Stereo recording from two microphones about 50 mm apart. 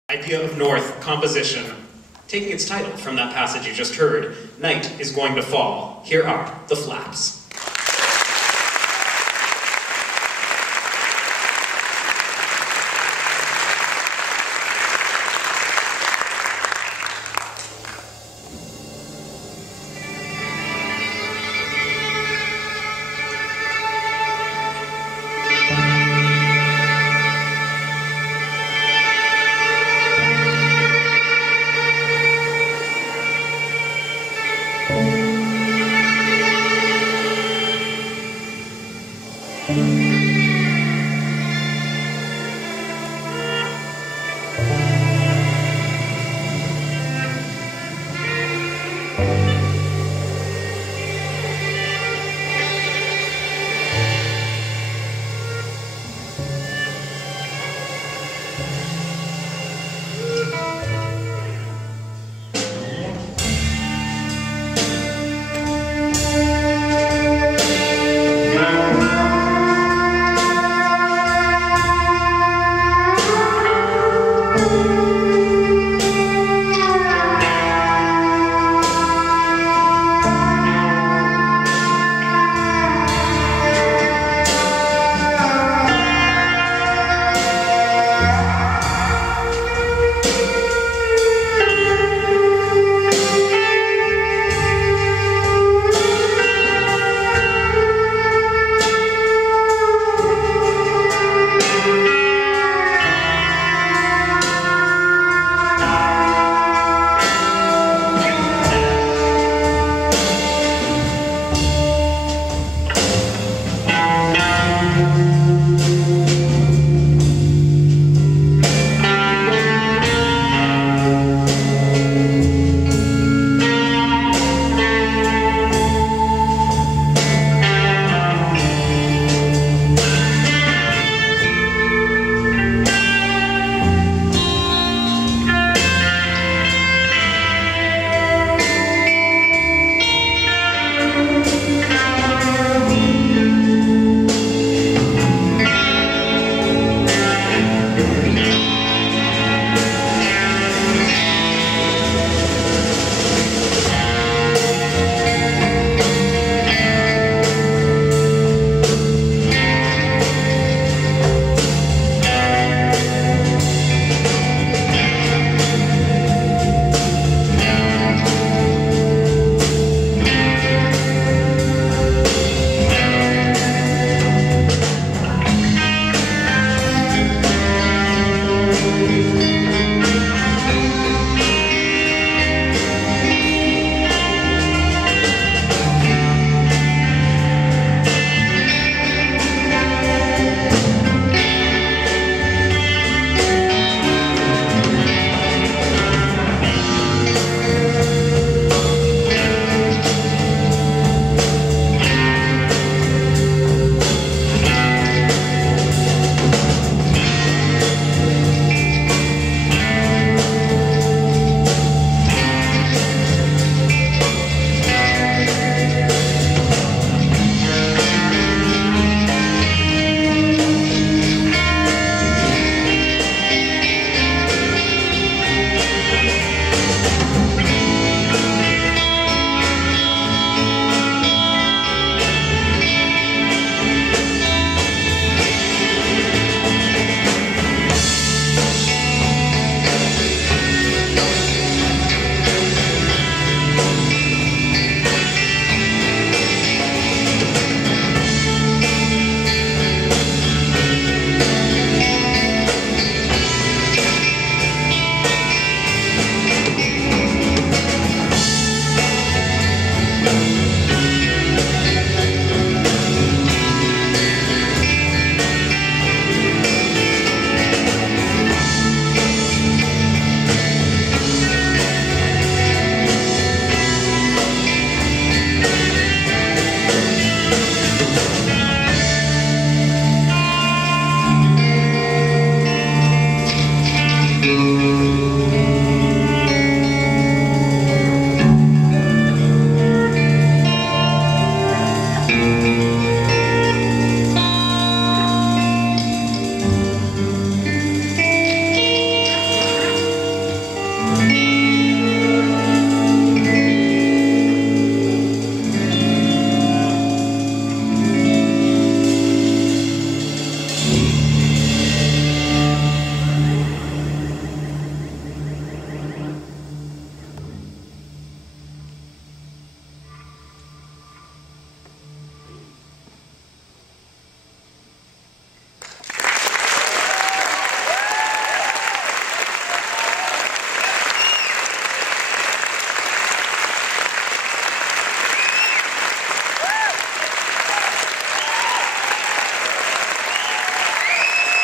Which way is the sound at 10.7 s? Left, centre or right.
Left.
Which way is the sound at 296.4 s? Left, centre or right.
Centre.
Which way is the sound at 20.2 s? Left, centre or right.
Centre.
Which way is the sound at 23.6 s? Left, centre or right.
Centre.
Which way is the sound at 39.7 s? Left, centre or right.
Centre.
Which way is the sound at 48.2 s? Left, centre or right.
Centre.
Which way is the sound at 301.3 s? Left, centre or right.
Centre.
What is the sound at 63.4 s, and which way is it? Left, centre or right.
Music, centre.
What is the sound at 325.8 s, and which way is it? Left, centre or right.
Applause, left.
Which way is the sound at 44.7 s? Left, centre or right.
Centre.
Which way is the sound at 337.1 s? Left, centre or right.
Centre.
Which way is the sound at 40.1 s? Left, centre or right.
Centre.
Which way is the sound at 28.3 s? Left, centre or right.
Centre.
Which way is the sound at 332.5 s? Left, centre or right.
Left.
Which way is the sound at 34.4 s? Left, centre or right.
Centre.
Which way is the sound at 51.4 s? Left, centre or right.
Centre.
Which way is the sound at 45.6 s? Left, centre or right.
Centre.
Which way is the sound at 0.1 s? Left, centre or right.
Centre.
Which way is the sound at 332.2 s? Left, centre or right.
Centre.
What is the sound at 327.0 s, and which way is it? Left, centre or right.
Applause, left.